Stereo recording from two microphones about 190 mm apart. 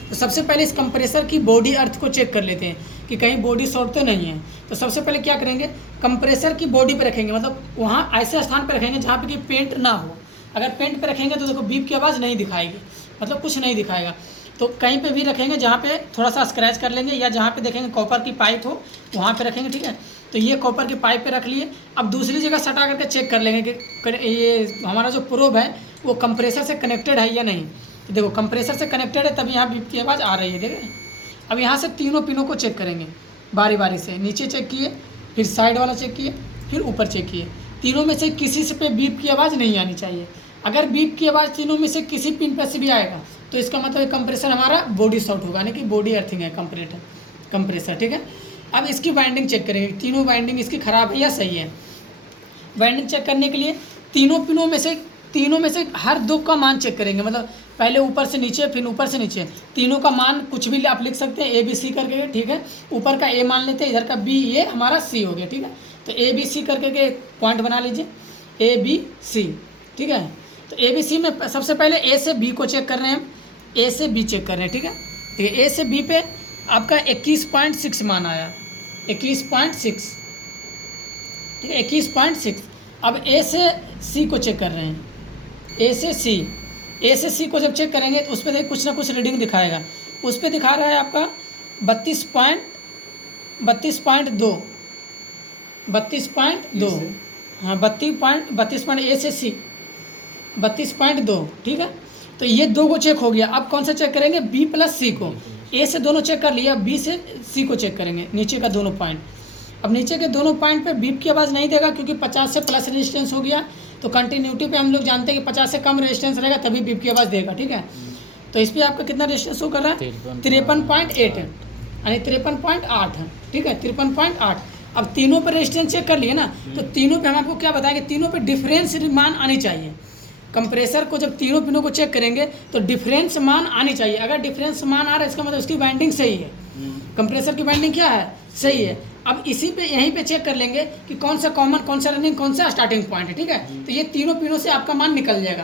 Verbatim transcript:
तो सबसे पहले इस कंप्रेसर की बॉडी अर्थ को चेक कर लेते हैं कि कहीं बॉडी शॉर्ट तो नहीं है। तो सबसे पहले क्या करेंगे, कंप्रेसर की बॉडी पे रखेंगे, मतलब वहाँ ऐसे स्थान पे रखेंगे जहाँ पे कि पेंट ना हो। अगर पेंट पे रखेंगे तो देखो बीप की आवाज़ नहीं दिखाएगी, मतलब कुछ नहीं दिखाएगा। तो कहीं पे भी रखेंगे जहाँ पे थोड़ा सा स्क्रैच कर लेंगे, या जहाँ पे देखेंगे कॉपर की पाइप हो वहाँ पे रखेंगे, ठीक है। तो ये कॉपर की पाइप पे रख लिए। अब दूसरी जगह सटा करके चेक कर लेंगे कि ये हमारा जो प्रोब है वो कंप्रेसर से कनेक्टेड है या नहीं। तो देखो कंप्रेसर से कनेक्टेड है, तभी यहाँ बीप की आवाज़ आ रही है, देखिए। अब यहाँ से तीनों पिनों को चेक करेंगे बारी बारी से। नीचे चेक किए, फिर साइड वाला चेक किए, फिर ऊपर चेक किए। तीनों में से किसी से पे बीप की आवाज़ नहीं आनी चाहिए। अगर बीप की आवाज़ तीनों में से किसी पिन पर से भी आएगा तो इसका मतलब कंप्रेसर हमारा बॉडी शॉर्ट होगा, यानी कि बॉडी अर्थिंग है कंप्रेटर कंप्रेसर, ठीक है। अब इसकी वाइंडिंग चेक करेंगे, तीनों वाइंडिंग इसकी ख़राब है या सही है। वाइंडिंग चेक करने के लिए तीनों पिनों में से तीनों में से हर दो का मान चेक करेंगे, मतलब पहले ऊपर से नीचे फिर ऊपर से नीचे। तीनों का मान कुछ भी आप लिख सकते हैं, ए बी सी करके, ठीक है। ऊपर का ए मान लेते हैं, इधर का बी, ये हमारा सी हो गया, ठीक है। तो ए बी सी करके के पॉइंट बना लीजिए, ए बी सी, ठीक है। तो ए बी सी में सबसे पहले ए से बी को चेक कर रहे हैं, ए से बी चेक कर रहे हैं, ठीक है। ठीक है, ए से बी पे आपका इक्कीस पॉइंट सिक्स मान आया, इक्कीस पॉइंट सिक्स, ठीक है, इक्कीस पॉइंट सिक्स। अब ए से सी को चेक कर रहे हैं, ए से सी, ए से सी को जब चेक करेंगे तो उस पर देखिए कुछ ना कुछ रीडिंग दिखाएगा। उस पर दिखा रहा है आपका बत्तीस पॉइंट बत्तीस पॉइंट दो बत्तीस पॉइंट दो हाँ बत्तीस पॉइंट बत्तीस पॉइंट ए से सी बत्तीस पॉइंट दो, ठीक है। तो ये दो को चेक हो गया। अब कौन सा चेक करेंगे, बी प्लस सी को। ए से दोनों चेक कर लिया, बी से सी को चेक करेंगे, नीचे का दोनों पॉइंट। अब नीचे के दोनों पॉइंट पे बीप की आवाज़ नहीं देगा क्योंकि पचास से प्लस रेजिस्टेंस हो गया। तो कंटिन्यूटी पे हम लोग जानते हैं कि पचास से कम रेजिस्टेंस रहेगा तभी बीप की आवाज़ देगा, ठीक है। तो इस पर आपका कितना रेजिस्टेंस शो कर रहा है, तिरपन पॉइंट एट यानी तिरपन पॉइंट आठ, ठीक है, तिरपन पॉइंट आठ। अब तीनों पर रेजिस्टेंस चेक कर लिए ना, तो तीनों पे हम आपको क्या बताएंगे, तीनों पे डिफरेंस मान आनी चाहिए। कंप्रेसर को जब तीनों पिनों को चेक करेंगे तो डिफरेंस मान आनी चाहिए। अगर डिफरेंस मान आ रहा है इसका मतलब उसकी वाइंडिंग सही है, कंप्रेसर की वाइंडिंग क्या है, सही है। अब इसी पे यहीं पे चेक कर लेंगे कि कौन सा कॉमन, कौन सा रनिंग, कौन सा स्टार्टिंग पॉइंट है, ठीक है। तो ये तीनों पिनों से आपका मान निकल जाएगा।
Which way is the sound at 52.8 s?
35° left (ahead or behind).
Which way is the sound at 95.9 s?
45° left (ahead or behind).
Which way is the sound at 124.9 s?
40° left (ahead or behind).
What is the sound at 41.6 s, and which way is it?
A woman's voice, 35° left (ahead or behind).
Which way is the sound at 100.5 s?
40° left (ahead or behind).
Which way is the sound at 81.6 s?
40° left (ahead or behind).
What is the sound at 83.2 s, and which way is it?
A woman's voice, 35° left (ahead or behind).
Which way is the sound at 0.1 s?
55° left (ahead or behind).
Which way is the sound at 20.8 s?
40° left (ahead or behind).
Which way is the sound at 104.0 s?
35° left (ahead or behind).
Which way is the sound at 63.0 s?
35° left (ahead or behind).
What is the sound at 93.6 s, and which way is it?
A woman's voice, 35° left (ahead or behind).